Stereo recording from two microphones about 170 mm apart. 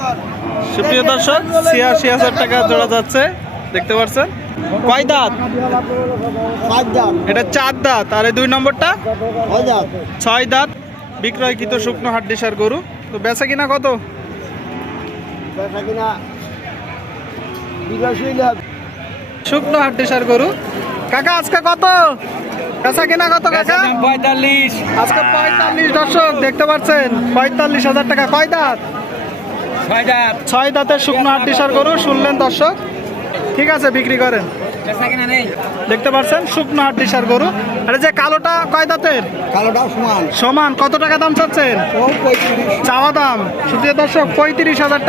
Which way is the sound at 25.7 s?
10° left (ahead or behind).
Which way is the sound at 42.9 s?
15° left (ahead or behind).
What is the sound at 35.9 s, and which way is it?
Speech, 10° left (ahead or behind).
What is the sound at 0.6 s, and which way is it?
Speech, 10° left (ahead or behind).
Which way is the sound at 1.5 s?
10° right (ahead or behind).